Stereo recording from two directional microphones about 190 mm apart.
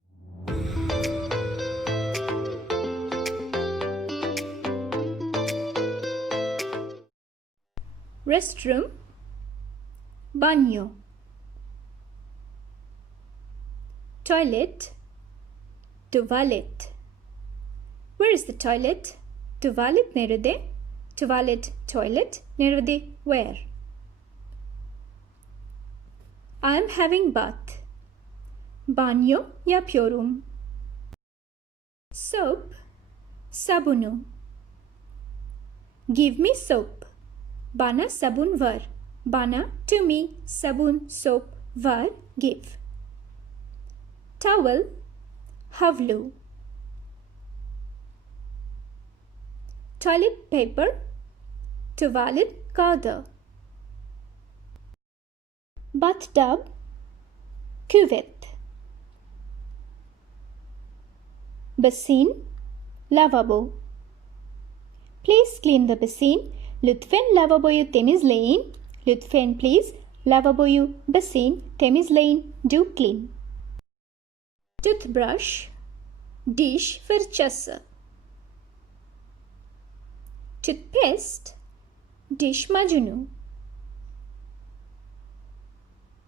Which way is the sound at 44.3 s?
15° right (ahead or behind).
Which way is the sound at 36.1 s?
15° right (ahead or behind).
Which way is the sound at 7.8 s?
Centre (ahead or behind).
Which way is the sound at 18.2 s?
10° right (ahead or behind).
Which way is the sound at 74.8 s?
10° right (ahead or behind).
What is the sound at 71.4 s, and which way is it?
A woman's voice, 35° right (ahead or behind).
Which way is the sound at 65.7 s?
35° right (ahead or behind).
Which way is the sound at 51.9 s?
10° right (ahead or behind).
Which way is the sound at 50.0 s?
15° right (ahead or behind).